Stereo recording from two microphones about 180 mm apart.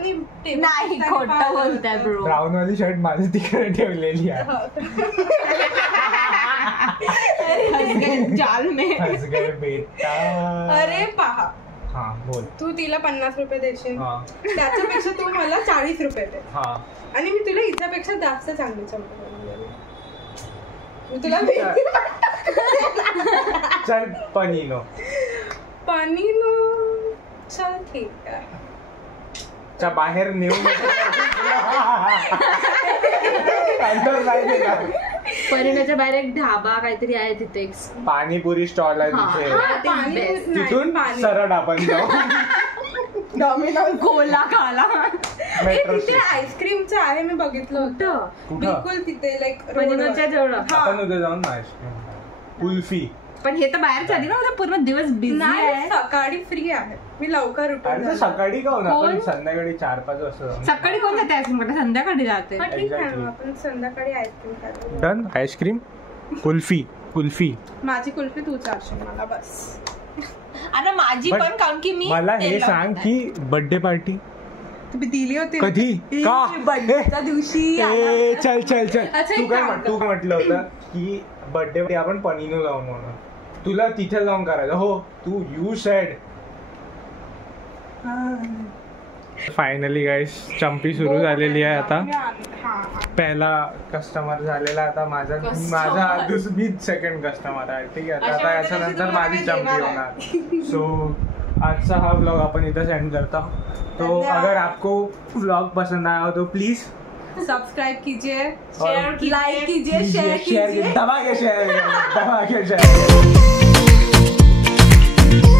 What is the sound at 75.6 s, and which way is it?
A woman's voice, 20° left (ahead or behind).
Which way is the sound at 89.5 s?
Centre (ahead or behind).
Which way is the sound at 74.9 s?
5° left (ahead or behind).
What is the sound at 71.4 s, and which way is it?
A woman's voice, 30° right (ahead or behind).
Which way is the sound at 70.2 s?
35° right (ahead or behind).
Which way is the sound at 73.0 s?
25° left (ahead or behind).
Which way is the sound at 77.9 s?
35° left (ahead or behind).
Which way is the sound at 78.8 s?
70° left (ahead or behind).